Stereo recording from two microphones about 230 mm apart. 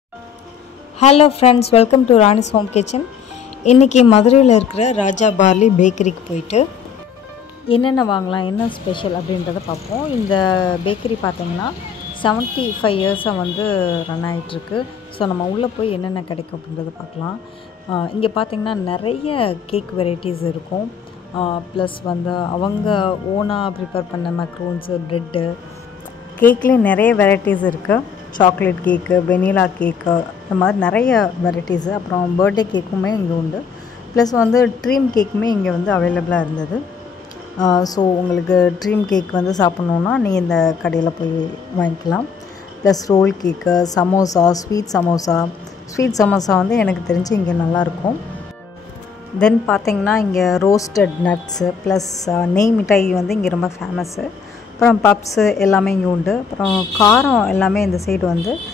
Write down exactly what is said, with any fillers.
Hello friends, welcome to Rani's Home Kitchen. இன்னைக்கு மதுரையில் இருக்கிற ராஜா பார்லி பேக்கரிக்கு போயிட்டு என்னென்ன வாங்கலாம், என்ன ஸ்பெஷல் அப்படின்றத பார்ப்போம். இந்த பேக்கரி பார்த்தீங்கன்னா செவன்ட்டி ஃபைவ் இயர்ஸாக வந்து ரன் ஆகிட்டுருக்கு. ஸோ நம்ம உள்ளே போய் என்னென்ன கிடைக்கும் அப்படின்றத பார்க்கலாம். இங்கே பார்த்திங்கன்னா நிறைய கேக் வெரைட்டிஸ் இருக்கும். ப்ளஸ் வந்து அவங்க ஓனாக ப்ரிப்பேர் பண்ண மக்ரூன்ஸு, ப்ரெட்டு, கேக்லேயே நிறைய வெரைட்டிஸ் இருக்குது. சாக்லேட் கேக்கு, வெனிலா கேக்கு, இந்த மாதிரி நிறைய வெரைட்டிஸு. அப்புறம் பர்த்டே கேக்குமே இங்கே உண்டு. ப்ளஸ் வந்து ட்ரீம் கேக்குமே இங்கே வந்து அவைலபிளாக இருந்தது. ஸோ உங்களுக்கு ட்ரீம் கேக் வந்து சாப்பிட்ணுன்னா நீங்கள் இந்த கடையில் போய் வாங்கிக்கலாம். ப்ளஸ் ரோல் கேக்கு, சமோசா, ஸ்வீட் சமோசா ஸ்வீட் சமோசா வந்து எனக்கு தெரிஞ்சு இங்கே நல்லாயிருக்கும். தென் பார்த்திங்கன்னா இங்கே ரோஸ்டட் நட்ஸு ப்ளஸ் நெய் மிட்டாய் வந்து இங்கே ரொம்ப ஃபேமஸ்ஸு. அப்புறம் பப்ஸு எல்லாமே இங்கே உண்டு. அப்புறம் காரம் எல்லாமே இந்த சைடு வந்து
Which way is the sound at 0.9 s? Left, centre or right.
Left.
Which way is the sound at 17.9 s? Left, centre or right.
Left.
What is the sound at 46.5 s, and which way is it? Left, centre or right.
Speech, centre.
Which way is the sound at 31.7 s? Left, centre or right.
Centre.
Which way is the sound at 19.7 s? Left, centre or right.
Left.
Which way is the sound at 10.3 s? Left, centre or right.
Centre.